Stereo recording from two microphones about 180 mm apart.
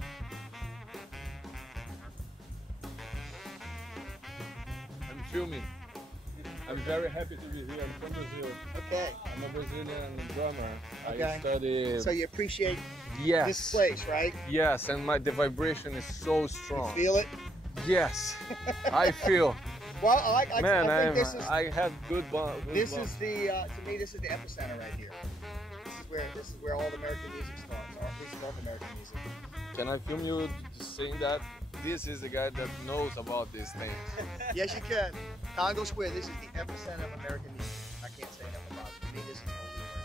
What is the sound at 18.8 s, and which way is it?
Speech, centre (ahead or behind).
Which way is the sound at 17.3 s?
Centre (ahead or behind).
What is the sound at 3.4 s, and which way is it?
Music, centre (ahead or behind).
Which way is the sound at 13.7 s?
50° left (ahead or behind).